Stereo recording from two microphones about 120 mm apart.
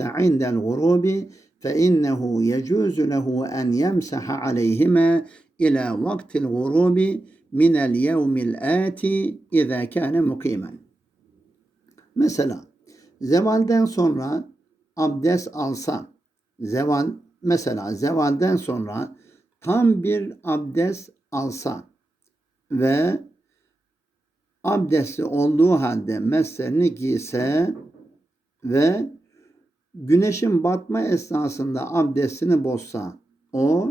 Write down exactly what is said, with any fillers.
عند الغروب فإنه يجوز له أن يمسح عليهما إلى وقت الغروب من اليوم الآتي إذا كان مقيما. Mesela zevalden sonra abdest alsa, zeval mesela zevalden sonra tam bir abdest alsa ve abdestli olduğu halde meslerini giyse ve güneşin batma esnasında abdestini bozsa, o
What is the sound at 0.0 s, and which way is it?
Speech, 25° left (ahead or behind).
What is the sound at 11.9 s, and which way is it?
Speech, 25° left (ahead or behind).